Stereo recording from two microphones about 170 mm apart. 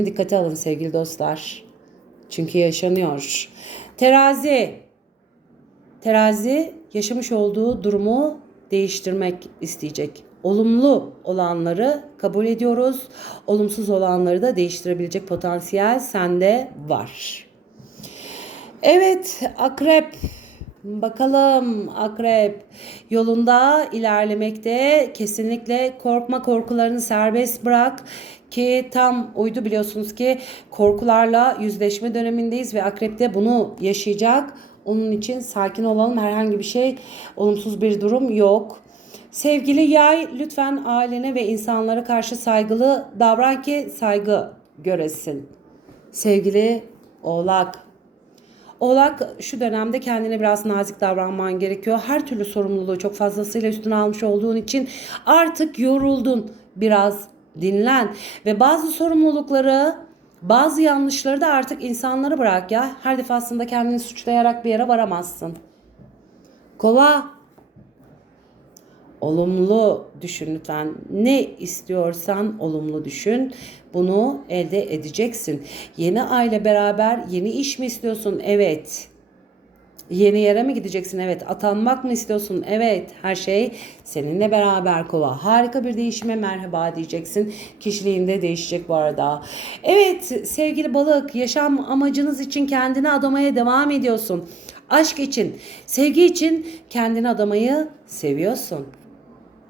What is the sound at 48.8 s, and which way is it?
A woman's voice, 40° left (ahead or behind).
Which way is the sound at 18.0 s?
45° left (ahead or behind).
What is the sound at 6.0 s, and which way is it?
A woman's voice, 35° left (ahead or behind).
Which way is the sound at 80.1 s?
35° left (ahead or behind).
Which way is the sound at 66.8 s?
60° left (ahead or behind).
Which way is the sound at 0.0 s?
45° left (ahead or behind).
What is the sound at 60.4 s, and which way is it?
Speech, 40° left (ahead or behind).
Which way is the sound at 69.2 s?
40° left (ahead or behind).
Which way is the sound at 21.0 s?
45° left (ahead or behind).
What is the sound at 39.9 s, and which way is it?
A woman's voice, 40° left (ahead or behind).